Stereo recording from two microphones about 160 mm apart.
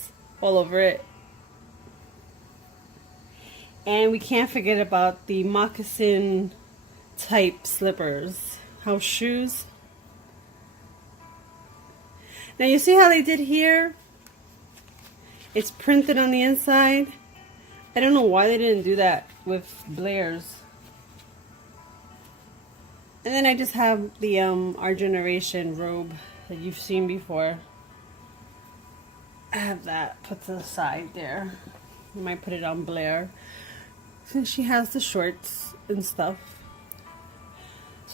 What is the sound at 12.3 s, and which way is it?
Speech, 50° right (ahead or behind).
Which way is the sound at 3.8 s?
35° right (ahead or behind).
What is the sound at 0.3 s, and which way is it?
Speech, 50° right (ahead or behind).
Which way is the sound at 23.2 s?
45° right (ahead or behind).